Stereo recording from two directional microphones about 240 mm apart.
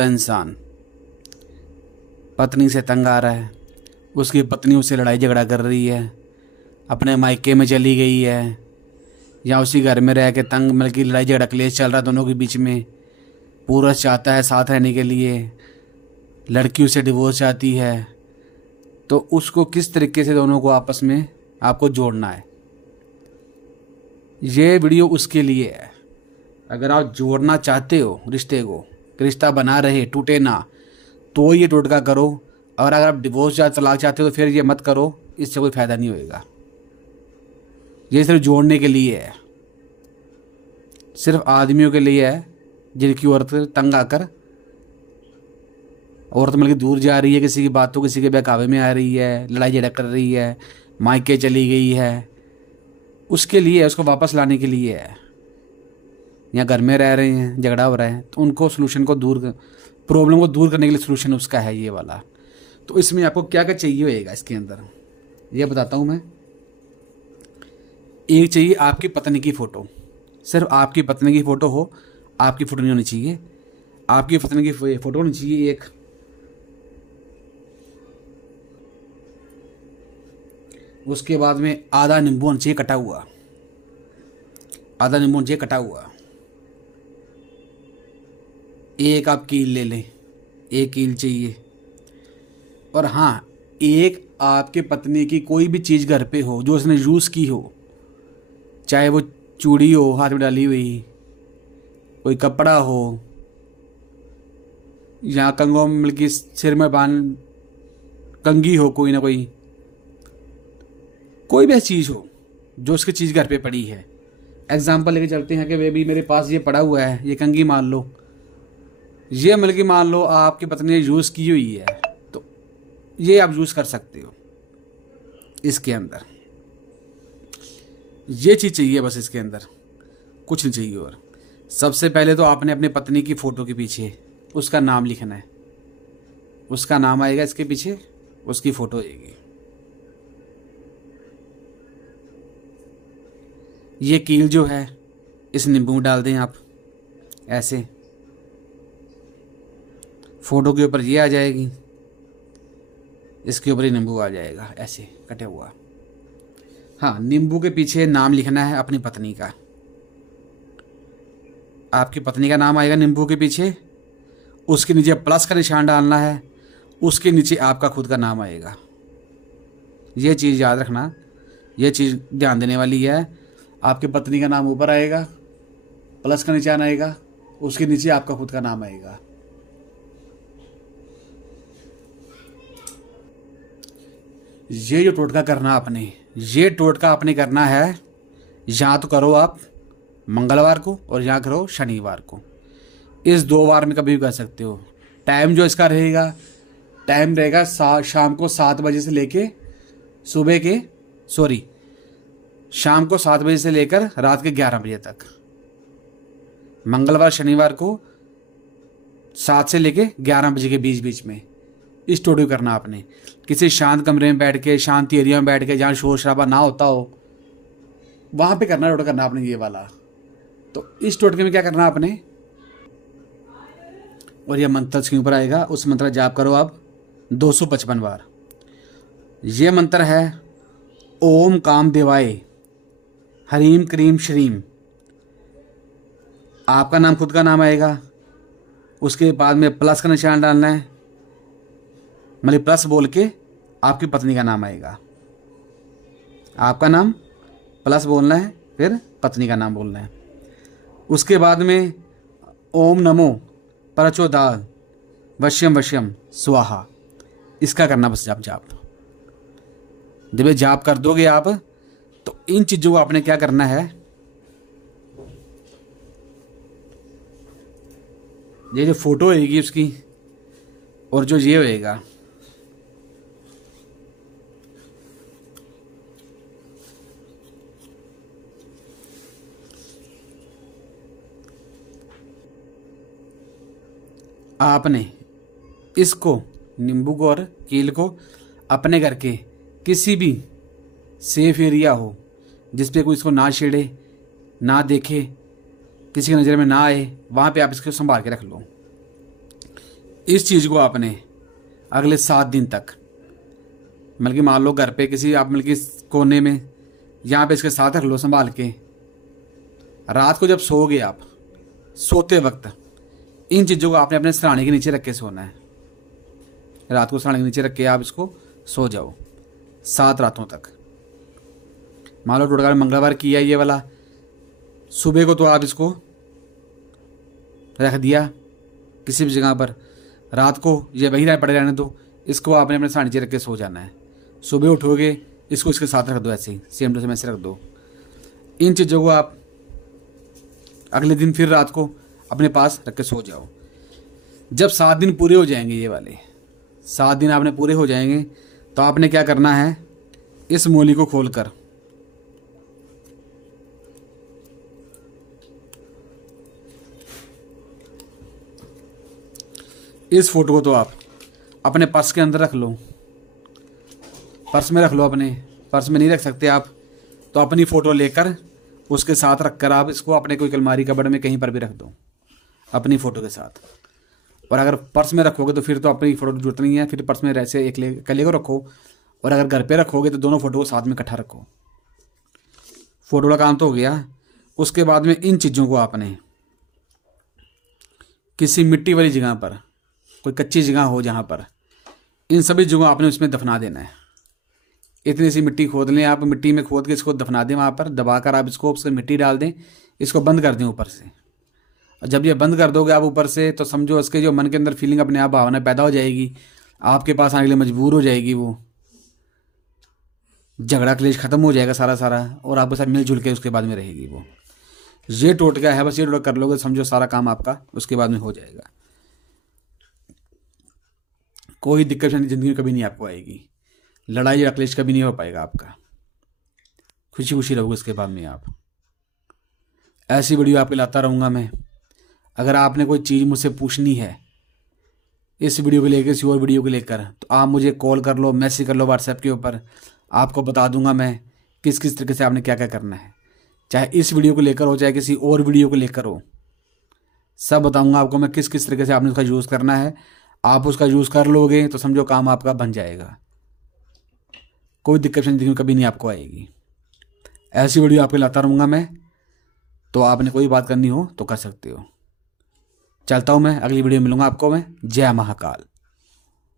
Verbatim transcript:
इंसान पत्नी से तंग आ रहा है, उसकी पत्नी उससे लड़ाई झगड़ा कर रही है, अपने मायके में चली गई है या उसी घर में रह के तंग मतलब कि लड़ाई झगड़ा क्लेश चल रहा है दोनों के बीच में। पुरुष चाहता है साथ रहने के लिए, लड़की उसे डिवोर्स चाहती है, तो उसको किस तरीके से दोनों को आपस में आपको जोड़ना है, ये वीडियो उसके लिए है। अगर आप जोड़ना चाहते हो रिश्ते को, रिश्ता बना रहे टूटे ना, तो ये टोटका करो। और अगर आप डिवोर्स या तलाक चाहते हो तो फिर ये मत करो, इससे कोई फ़ायदा नहीं होएगा। ये सिर्फ जोड़ने के लिए है, सिर्फ आदमियों के लिए है जिनकी औरत तंग आकर औरत मतलब कि दूर जा रही है, किसी की बातों किसी के बहकावे में आ रही है, लड़ाई झगड़ा कर रही है, मायके चली गई है, उसके लिए, उसको वापस लाने के लिए है। या घर में रह रहे हैं, झगड़ा हो रहा है, तो उनको सोल्यूशन को दूर, प्रॉब्लम को दूर करने के लिए सोल्यूशन उसका है ये वाला। तो इसमें आपको क्या क्या चाहिए होएगा इसके अंदर, ये बताता हूँ मैं। एक चाहिए आपकी पत्नी की फ़ोटो, सिर्फ आपकी पत्नी की फ़ोटो हो, आपकी फ़ोटो नहीं होनी चाहिए, आपकी पत्नी की फ़ोटो होनी चाहिए एक। उसके बाद में आधा नींबू होना चाहिए कटा हुआ, आधा नींबू होना चाहिए कटा हुआ। एक आप कील ले लें, एक कील चाहिए। और हाँ, एक आपके पत्नी की कोई भी चीज़ घर पे हो जो उसने यूज़ की हो, चाहे वो चूड़ी हो हाथ में डाली हुई, कोई कपड़ा हो, या कंगों में की सिर में बांध कंगी हो, कोई ना कोई कोई भी चीज़ हो जो उसकी चीज़ घर पे पड़ी है। एग्जाम्पल लेके चलते हैं कि बेबी मेरे पास ये पड़ा हुआ है, ये कंगी मान लो, ये मतलब कि मान लो आपकी पत्नी ने यूज़ की हुई है, तो ये आप यूज़ कर सकते हो। इसके अंदर ये चीज़ चाहिए बस, इसके अंदर कुछ नहीं चाहिए। और सबसे पहले तो आपने अपने पत्नी की फ़ोटो के पीछे उसका नाम लिखना है, उसका नाम आएगा इसके पीछे, उसकी फ़ोटो आएगी। ये कील जो है इस नींबू में डाल दें आप, ऐसे फ़ोटो के ऊपर ये आ जाएगी, इसके ऊपर ही नींबू आ जाएगा ऐसे कटे हुआ। हाँ, नींबू के पीछे नाम लिखना है अपनी पत्नी का, आपकी पत्नी का नाम आएगा नींबू के पीछे, उसके नीचे प्लस का निशान डालना है, उसके नीचे आपका खुद का नाम आएगा। ये चीज़ याद रखना, ये चीज़ ध्यान देने वाली है। आपकी पत्नी का नाम ऊपर आएगा, प्लस का निशान आएगा, उसके नीचे आपका खुद का नाम आएगा। ये जो टोटका करना आपने, ये टोटका आपने करना है, यहाँ तो करो आप मंगलवार को और यहाँ करो शनिवार को। इस दो बार में कभी भी कर सकते हो। टाइम जो इसका रहेगा, टाइम रहेगा शाम को सात बजे से लेके सुबह के सॉरी शाम को सात बजे से लेकर रात के ग्यारह बजे तक। मंगलवार शनिवार को सात से लेके ग्यारह बजे के बीच बीच में इस टोटके करना आपने। किसी शांत कमरे में बैठ के, शांति एरिया में बैठ के, जहाँ शोर शराबा ना होता हो, वहाँ पे करना टोटका करना आपने ये वाला। तो इस टोटके में क्या करना आपने, और यह मंत्र स्क्रीन पर आएगा, उस मंत्र जाप करो आप दो सौ पचपन बार। ये मंत्र है ओम काम देवाय हरीम क्रीम श्रीम आपका नाम खुद का नाम आएगा, उसके बाद में प्लस का निशान डालना है, मतलब प्लस बोल के आपकी पत्नी का नाम आएगा। आपका नाम प्लस बोलना है, फिर पत्नी का नाम बोलना है। उसके बाद में ओम नमो परचोदात वश्यम वश्यम स्वाहा, इसका करना बस जाप जाप। जब जाप कर दोगे आप तो इन चीज़ों को आपने क्या करना है, ये जो फोटो होएगी उसकी और जो ये होएगा, आपने इसको नींबू को और कील को अपने घर के किसी भी सेफ एरिया हो जिस पे कोई इसको ना छेड़े ना देखे, किसी की नज़र में ना आए, वहाँ पे आप इसको संभाल के रख लो। इस चीज़ को आपने अगले सात दिन तक, मतलब कि मान लो घर पे किसी आप मतलब कि कोने में यहाँ पे इसके साथ रख लो संभाल के। रात को जब सोओगे आप, सोते वक्त इन चीज़ों को आपने अपने सराहने के नीचे रख के सोना है। रात को सराहने के नीचे रख के आप इसको सो जाओ सात रातों तक। मान लो टोटका मंगलवार किया ये वाला, सुबह को तो आप इसको रख दिया किसी भी जगह पर, रात को ये वहीं रह पड़े रहने दो, इसको आपने अपने सराहने नीचे रख के सो जाना है। सुबह उठोगे इसको इसके साथ रख दो, ऐसे ही सेम टू सेम ऐसे रख दो। इन चीज़ों को आप अगले दिन फिर रात को अपने पास रख के सो जाओ। जब सात दिन पूरे हो जाएंगे, ये वाले सात दिन आपने पूरे हो जाएंगे, तो आपने क्या करना है, इस मूली को खोलकर इस फोटो को तो आप अपने पर्स के अंदर रख लो, पर्स में रख लो। अपने पर्स में नहीं रख सकते आप तो अपनी फ़ोटो लेकर उसके साथ रखकर आप इसको अपने कोई अलमारी कबर्ड में कहीं पर भी रख दो अपनी फ़ोटो के साथ। और अगर पर्स में रखोगे तो फिर तो अपनी फ़ोटो की जरूरत नहीं है, फिर पर्स में ऐसे एक कले को रखो। और अगर घर पे रखोगे तो दोनों फ़ोटो को साथ में इकट्ठा रखो। फ़ोटो का काम तो हो गया। उसके बाद में इन चीज़ों को आपने किसी मिट्टी वाली जगह पर, कोई कच्ची जगह हो जहाँ पर, इन सभी जगहों आपने उसमें दफना देना है। इतनी सी मिट्टी खोद लें आप, मिट्टी में खोद के इसको दफना दें, वहाँ पर दबाकर आप इसको उसमें मिट्टी डाल दें, इसको बंद कर दें ऊपर से। और जब ये बंद कर दोगे आप ऊपर से, तो समझो उसके जो मन के अंदर फीलिंग अपने आप भावना पैदा हो जाएगी, आपके पास आने के लिए मजबूर हो जाएगी। वो झगड़ा क्लेश ख़त्म हो जाएगा सारा सारा, और आपके साथ मिलजुल के उसके बाद में रहेगी वो। ये टोटका है, बस ये टोटका कर लोगे समझो सारा काम आपका उसके बाद में हो जाएगा। कोई दिक्कत ज़िंदगी में कभी नहीं आपको आएगी, लड़ाई या क्लेश कभी नहीं हो पाएगा आपका, खुशी खुशी रहोगे उसके बाद में आप। ऐसी वीडियो आपके लाता रहूँगा मैं। अगर आपने कोई चीज़ मुझसे पूछनी है इस वीडियो को लेकर, किसी और वीडियो को लेकर, तो आप मुझे कॉल कर लो, मैसेज कर लो व्हाट्सएप के ऊपर, आपको बता दूंगा मैं किस किस तरीके से आपने क्या क्या करना है। चाहे इस वीडियो को लेकर हो, चाहे किसी और वीडियो को लेकर हो, सब बताऊंगा आपको मैं किस किस तरीके से आपने उसका यूज़ करना है। आप उसका यूज़ कर लोगे तो समझो काम आपका बन जाएगा। कोई दिक्कत ज़िंदगी में कभी नहीं आपको आएगी। ऐसी वीडियो आपके लाता रहूँगा मैं। तो आपने कोई बात करनी हो तो कर सकते हो। चलता हूँ मैं, अगली वीडियो में मिलूँगा आपको मैं। जय महाकाल।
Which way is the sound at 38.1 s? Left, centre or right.
Right.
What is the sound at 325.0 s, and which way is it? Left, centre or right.
A man's voice, right.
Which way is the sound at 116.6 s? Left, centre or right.
Right.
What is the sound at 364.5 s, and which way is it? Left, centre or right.
Speech, right.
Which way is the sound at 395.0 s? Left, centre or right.
Right.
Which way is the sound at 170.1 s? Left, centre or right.
Right.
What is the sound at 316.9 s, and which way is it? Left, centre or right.
A man's voice, right.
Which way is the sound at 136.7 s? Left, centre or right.
Right.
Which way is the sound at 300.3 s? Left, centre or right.
Right.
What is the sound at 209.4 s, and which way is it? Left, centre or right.
Speech, right.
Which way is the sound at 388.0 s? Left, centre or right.
Right.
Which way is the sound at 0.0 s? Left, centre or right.
Right.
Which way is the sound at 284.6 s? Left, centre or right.
Right.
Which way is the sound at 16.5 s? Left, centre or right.
Right.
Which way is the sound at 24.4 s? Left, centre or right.
Right.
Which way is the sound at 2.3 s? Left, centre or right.
Right.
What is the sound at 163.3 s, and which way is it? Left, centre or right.
Speech, right.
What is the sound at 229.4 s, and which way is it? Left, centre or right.
Speech, right.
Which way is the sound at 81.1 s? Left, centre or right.
Right.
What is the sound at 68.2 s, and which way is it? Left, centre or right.
Speech, right.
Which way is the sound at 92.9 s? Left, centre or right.
Right.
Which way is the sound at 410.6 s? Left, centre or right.
Right.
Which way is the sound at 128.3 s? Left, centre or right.
Right.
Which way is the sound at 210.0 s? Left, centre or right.
Right.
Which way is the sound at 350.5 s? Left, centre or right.
Right.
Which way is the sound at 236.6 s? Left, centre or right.
Right.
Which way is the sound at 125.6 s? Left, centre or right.
Right.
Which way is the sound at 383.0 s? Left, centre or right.
Right.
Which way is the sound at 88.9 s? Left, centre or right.
Right.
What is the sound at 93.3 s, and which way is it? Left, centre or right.
Speech, right.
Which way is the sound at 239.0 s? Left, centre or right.
Right.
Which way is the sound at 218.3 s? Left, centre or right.
Right.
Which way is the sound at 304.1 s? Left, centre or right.
Right.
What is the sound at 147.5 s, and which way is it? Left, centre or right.
Speech, right.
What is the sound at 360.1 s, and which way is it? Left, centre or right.
Speech, right.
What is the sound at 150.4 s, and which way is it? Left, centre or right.
Speech, right.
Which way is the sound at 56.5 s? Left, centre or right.
Right.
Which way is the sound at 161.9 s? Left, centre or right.
Right.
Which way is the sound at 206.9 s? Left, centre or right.
Right.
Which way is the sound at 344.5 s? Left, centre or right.
Right.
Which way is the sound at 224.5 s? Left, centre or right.
Right.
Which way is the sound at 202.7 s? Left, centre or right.
Right.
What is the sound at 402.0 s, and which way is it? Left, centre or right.
A man's voice, right.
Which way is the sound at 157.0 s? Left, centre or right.
Right.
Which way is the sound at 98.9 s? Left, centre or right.
Right.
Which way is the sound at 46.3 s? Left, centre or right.
Right.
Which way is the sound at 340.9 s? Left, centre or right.
Right.